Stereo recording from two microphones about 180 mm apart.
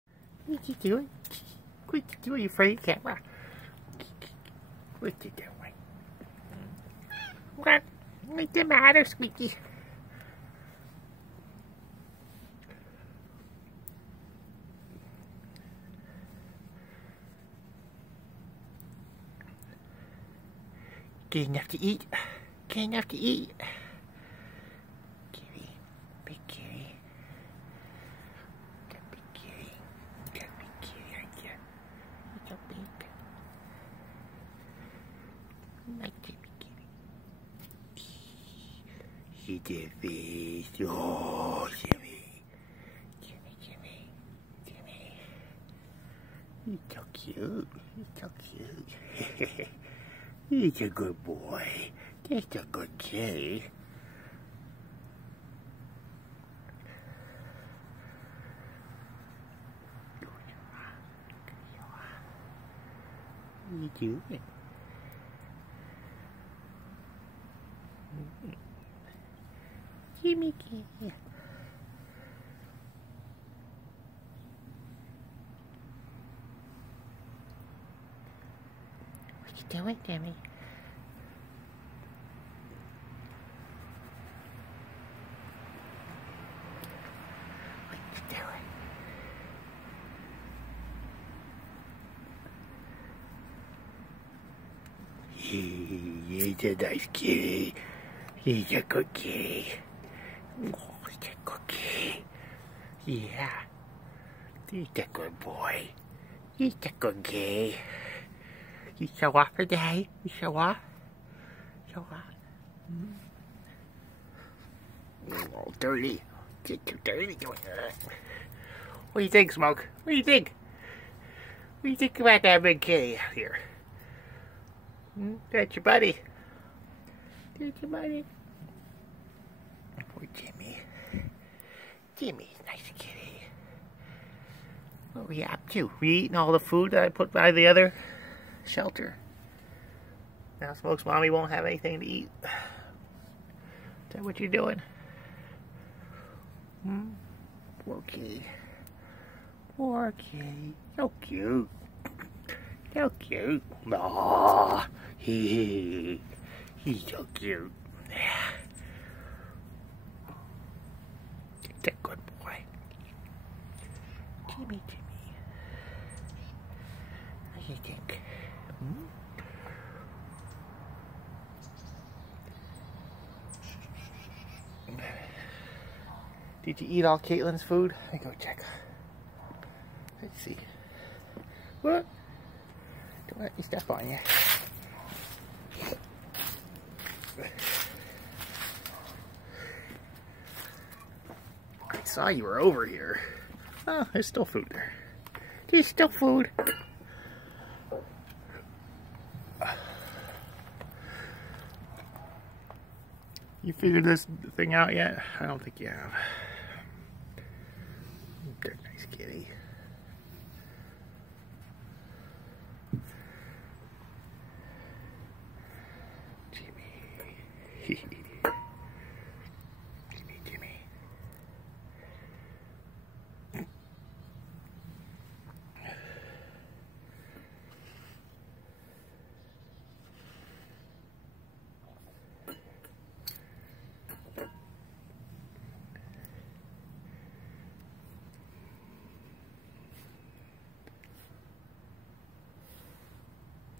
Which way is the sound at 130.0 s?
10° left (ahead or behind).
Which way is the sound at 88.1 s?
15° left (ahead or behind).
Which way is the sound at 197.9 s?
25° left (ahead or behind).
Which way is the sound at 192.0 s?
15° left (ahead or behind).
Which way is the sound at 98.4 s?
10° left (ahead or behind).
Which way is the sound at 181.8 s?
15° left (ahead or behind).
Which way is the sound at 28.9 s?
5° left (ahead or behind).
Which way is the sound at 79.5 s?
15° left (ahead or behind).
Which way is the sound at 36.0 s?
10° left (ahead or behind).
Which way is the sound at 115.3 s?
20° left (ahead or behind).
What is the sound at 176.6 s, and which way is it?
Speech, 10° left (ahead or behind).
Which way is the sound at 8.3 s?
15° left (ahead or behind).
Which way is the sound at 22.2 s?
10° left (ahead or behind).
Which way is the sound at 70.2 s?
10° left (ahead or behind).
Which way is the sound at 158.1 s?
10° left (ahead or behind).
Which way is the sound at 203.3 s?
50° left (ahead or behind).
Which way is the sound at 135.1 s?
10° left (ahead or behind).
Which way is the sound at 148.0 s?
15° left (ahead or behind).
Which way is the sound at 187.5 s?
Centre (ahead or behind).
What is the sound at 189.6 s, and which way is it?
Sniff, 15° left (ahead or behind).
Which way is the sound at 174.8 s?
5° left (ahead or behind).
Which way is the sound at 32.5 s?
10° left (ahead or behind).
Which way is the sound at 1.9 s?
10° left (ahead or behind).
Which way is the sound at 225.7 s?
30° left (ahead or behind).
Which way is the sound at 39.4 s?
5° left (ahead or behind).